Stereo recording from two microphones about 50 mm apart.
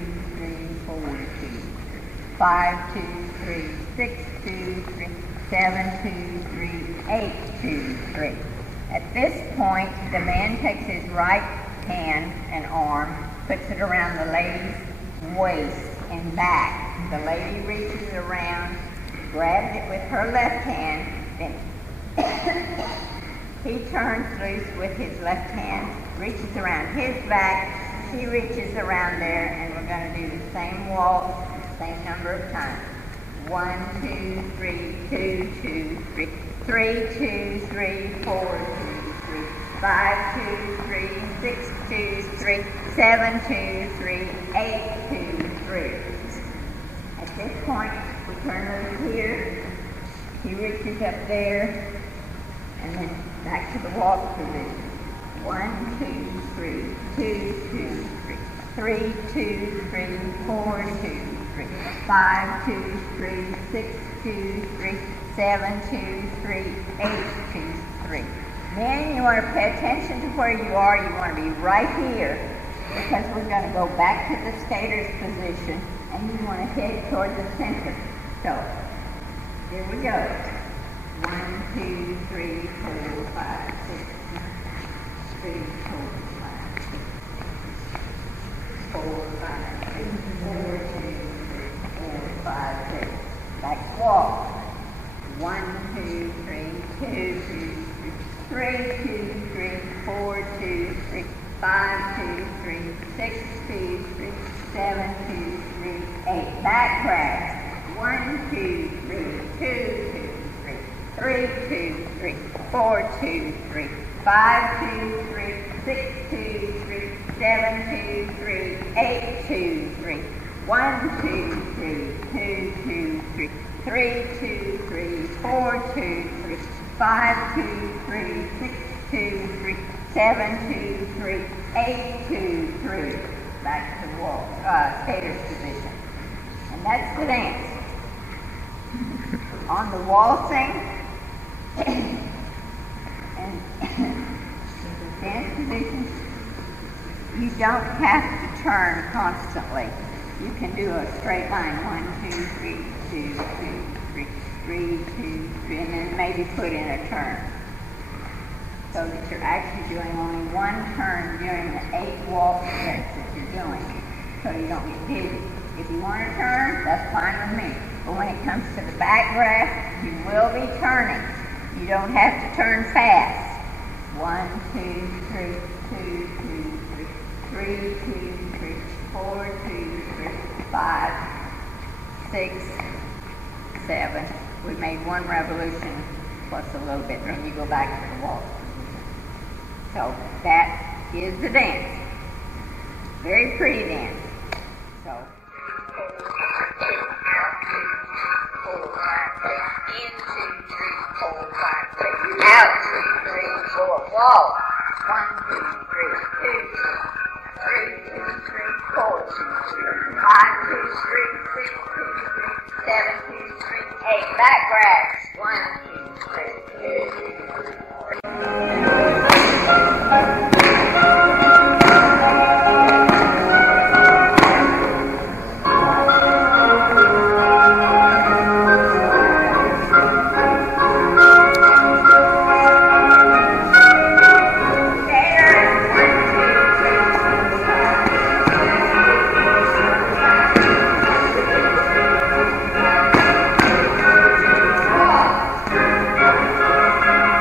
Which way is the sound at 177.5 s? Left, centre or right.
Centre.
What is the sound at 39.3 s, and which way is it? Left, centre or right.
Speech, left.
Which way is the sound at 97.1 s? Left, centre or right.
Centre.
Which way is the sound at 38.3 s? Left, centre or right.
Left.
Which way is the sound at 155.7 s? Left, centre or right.
Centre.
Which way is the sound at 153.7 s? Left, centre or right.
Centre.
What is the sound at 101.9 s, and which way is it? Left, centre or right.
Music, centre.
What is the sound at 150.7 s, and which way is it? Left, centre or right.
Speech, centre.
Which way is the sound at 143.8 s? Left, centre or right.
Left.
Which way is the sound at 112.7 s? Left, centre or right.
Centre.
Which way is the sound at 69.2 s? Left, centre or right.
Centre.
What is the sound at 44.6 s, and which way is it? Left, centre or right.
Speech, left.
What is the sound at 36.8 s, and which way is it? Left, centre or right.
A woman's voice, left.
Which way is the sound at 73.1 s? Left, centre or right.
Centre.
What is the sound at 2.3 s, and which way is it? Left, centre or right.
A woman's voice, centre.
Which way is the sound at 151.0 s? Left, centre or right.
Centre.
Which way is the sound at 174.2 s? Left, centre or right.
Centre.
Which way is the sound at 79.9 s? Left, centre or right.
Centre.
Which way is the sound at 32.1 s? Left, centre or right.
Centre.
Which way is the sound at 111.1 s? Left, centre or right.
Centre.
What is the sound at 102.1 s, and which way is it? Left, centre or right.
Speech, centre.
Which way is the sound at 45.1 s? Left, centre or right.
Left.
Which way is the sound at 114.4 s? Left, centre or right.
Left.